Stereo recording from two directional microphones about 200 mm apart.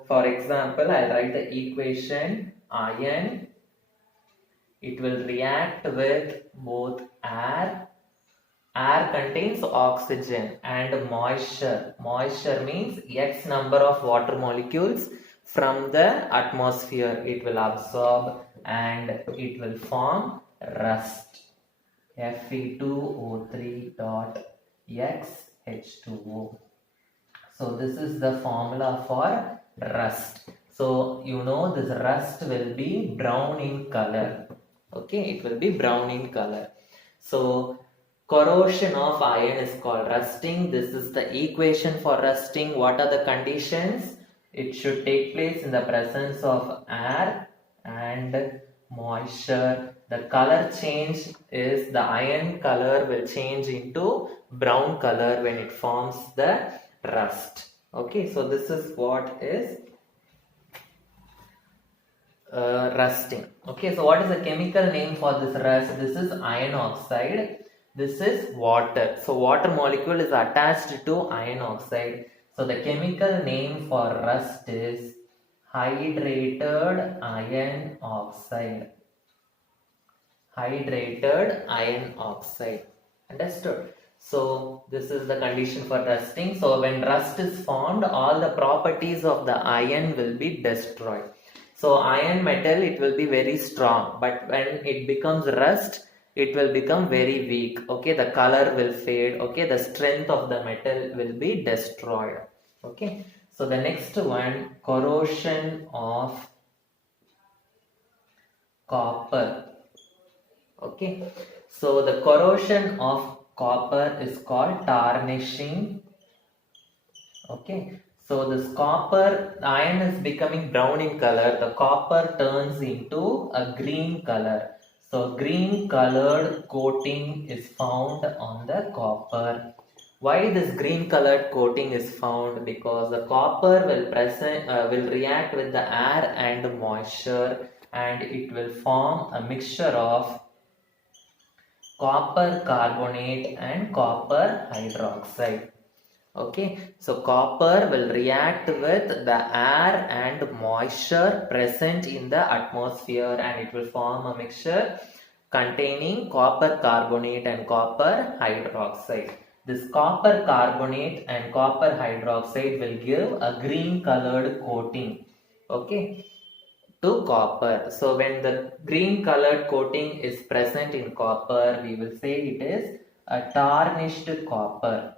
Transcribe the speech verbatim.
For example, I'll write the equation iron. It will react with both air. Air contains oxygen and moisture. Moisture means X number of water molecules from the atmosphere. It will absorb and it will form rust. F E two O three dot X H two O. So this is the formula for rust. So you know this rust will be brown in color. Okay, it will be brown in color. So corrosion of iron is called rusting. This is the equation for rusting. What are the conditions? It should take place in the presence of air and moisture. The color change is the iron color will change into brown color when it forms the rust. Okay, so this is what is uh, rusting. Okay, so what is the chemical name for this rust? This is iron oxide. This is water. So water molecule is attached to iron oxide. So the chemical name for rust is hydrated iron oxide. Hydrated iron oxide. Understood? So this is the condition for rusting. So when rust is formed, all the properties of the iron will be destroyed. So iron metal, it will be very strong, but when it becomes rust, it will become very weak. Okay, the color will fade. Okay, the strength of the metal will be destroyed. Okay, so the next one, corrosion of copper. Okay, so the corrosion of copper is called tarnishing. Okay, so this copper, iron is becoming brown in color. The copper turns into a green color. So green colored coating is found on the copper. Why this green colored coating is found? Because the copper will present uh, will react with the air and moisture, and it will form a mixture of copper carbonate and copper hydroxide. Okay, so copper will react with the air and moisture present in the atmosphere, and it will form a mixture containing copper carbonate and copper hydroxide. This copper carbonate and copper hydroxide will give a green colored coating, okay, to copper. So when the green colored coating is present in copper, we will say it is a tarnished copper.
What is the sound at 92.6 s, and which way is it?
Speech, 10° left (ahead or behind).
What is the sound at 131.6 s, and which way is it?
Speech, 15° left (ahead or behind).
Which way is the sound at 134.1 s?
20° left (ahead or behind).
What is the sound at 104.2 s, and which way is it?
Speech, 5° left (ahead or behind).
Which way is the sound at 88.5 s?
10° left (ahead or behind).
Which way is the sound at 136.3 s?
25° left (ahead or behind).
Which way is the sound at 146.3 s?
20° left (ahead or behind).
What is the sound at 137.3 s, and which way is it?
Speech, 10° left (ahead or behind).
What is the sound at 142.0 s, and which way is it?
Speech, centre (ahead or behind).